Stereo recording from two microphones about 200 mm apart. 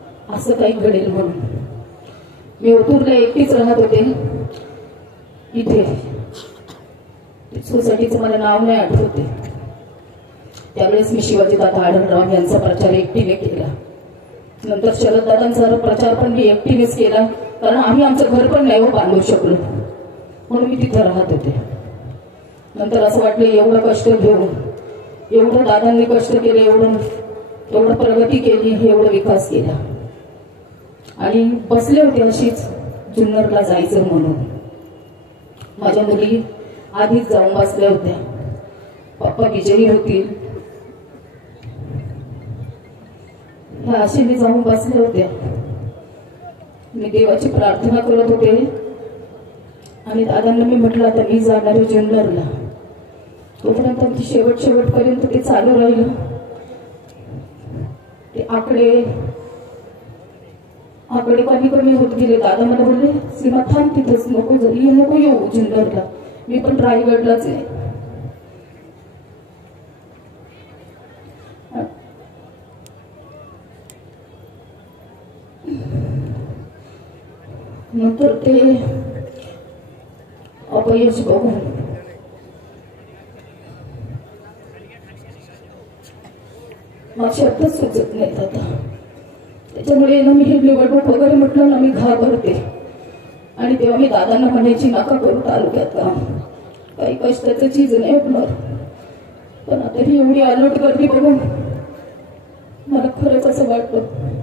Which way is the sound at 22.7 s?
55° left (ahead or behind).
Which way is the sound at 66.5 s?
50° left (ahead or behind).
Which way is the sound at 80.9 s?
50° left (ahead or behind).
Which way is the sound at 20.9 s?
50° left (ahead or behind).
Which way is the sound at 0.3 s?
55° left (ahead or behind).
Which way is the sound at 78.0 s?
50° left (ahead or behind).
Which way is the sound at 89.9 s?
50° left (ahead or behind).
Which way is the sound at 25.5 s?
55° left (ahead or behind).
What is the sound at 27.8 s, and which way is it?
A woman's voice, 50° left (ahead or behind).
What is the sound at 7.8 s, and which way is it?
A man's voice, 50° left (ahead or behind).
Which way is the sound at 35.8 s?
50° left (ahead or behind).